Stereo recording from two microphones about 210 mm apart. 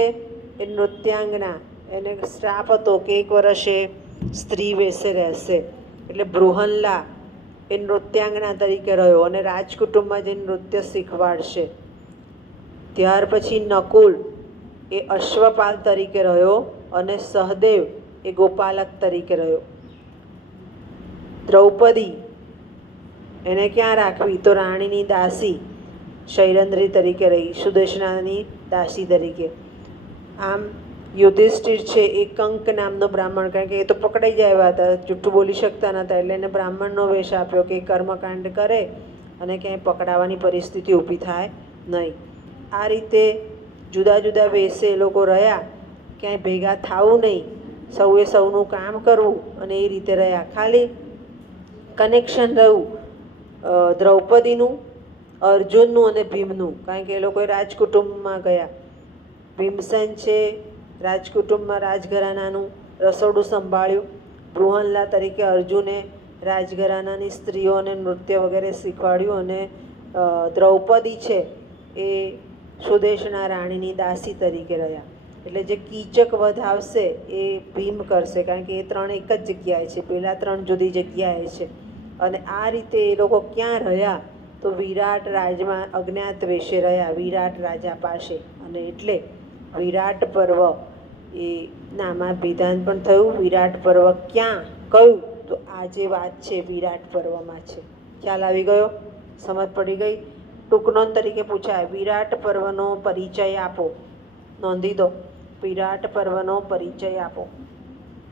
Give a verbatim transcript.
એ નૃત્યાંગના, એને શ્રાપ હતો કે એક વર્ષે સ્ત્રી વેશે રહેશે, એટલે બૃહનલા એ નૃત્યાંગના તરીકે રહ્યો અને રાજકુટુંબમાં જઈને નૃત્ય શીખવાડશે. ત્યાર પછી નકુલ એ અશ્વપાલ તરીકે રહ્યો અને સહદેવ એ ગોપાલક તરીકે રહ્યો. દ્રૌપદી એને ક્યાં રાખવી? તો રાણીની દાસી શૈરંદ્રી તરીકે રહી, સુદેશનાની દાસી તરીકે. આમ યુધિષ્ઠિર છે એ કંક નામનો બ્રાહ્મણ, કારણ કે એ તો પકડાઈ જાય એવા હતા, જૂઠું બોલી શકતા નહોતા, એટલે એને બ્રાહ્મણનો વેશ આપ્યો કે કર્મકાંડ કરે અને ક્યાંય પકડાવાની પરિસ્થિતિ ઊભી થાય નહીં. આ રીતે જુદા જુદા વેશે એ લોકો રહ્યા, ક્યાંય ભેગા થવું નહીં, સૌએ સૌનું કામ કરવું અને એ રીતે રહ્યા. ખાલી કનેક્શન રહ્યું દ્રૌપદીનું, અર્જુનનું અને ભીમનું, કારણ કે એ લોકો રાજકુટુંબમાં ગયા. ભીમસેન છે રાજકુટુંબમાં રાજઘરાનાનું રસોડું સંભાળ્યું, બૃહનલા તરીકે અર્જુને રાજઘરાનાની સ્ત્રીઓને નૃત્ય વગેરે શીખવાડ્યું, અને દ્રૌપદી છે એ સુદેશના રાણીની દાસી તરીકે રહ્યા. એટલે જે કીચક વધ આવશે એ ભીમ કરશે, કારણ કે એ ત્રણ એક જ જગ્યાએ છે, પેલા ત્રણ જુદી જગ્યાએ છે. અને આ રીતે એ લોકો ક્યાં રહ્યા? તો વિરાટ રાજમાં અજ્ઞાત વેશે રહ્યા, વિરાટ રાજા પાસે. અને એટલે વિરાટ પર્વ એ નામાં વિધાન પણ થયું. વિરાટ પર્વ ક્યાં કયું? તો આ જે વાત છે વિરાટ પર્વમાં છે. ખ્યાલ આવી ગયો? સમજ પડી ગઈ? ટૂંકનોંધ તરીકે પૂછાય, વિરાટ પર્વનો પરિચય આપો. નોંધી દો, વિરાટ પર્વનો પરિચય આપો.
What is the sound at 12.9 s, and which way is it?
A woman's voice, 25° right (ahead or behind).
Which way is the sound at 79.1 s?
25° right (ahead or behind).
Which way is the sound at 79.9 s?
15° right (ahead or behind).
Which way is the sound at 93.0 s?
25° right (ahead or behind).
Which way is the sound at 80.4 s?
25° right (ahead or behind).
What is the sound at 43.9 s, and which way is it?
A man's voice, 25° right (ahead or behind).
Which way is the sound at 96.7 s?
20° right (ahead or behind).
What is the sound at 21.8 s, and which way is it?
Speech, 25° right (ahead or behind).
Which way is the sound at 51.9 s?
25° right (ahead or behind).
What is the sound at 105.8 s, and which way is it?
A woman's voice, 15° right (ahead or behind).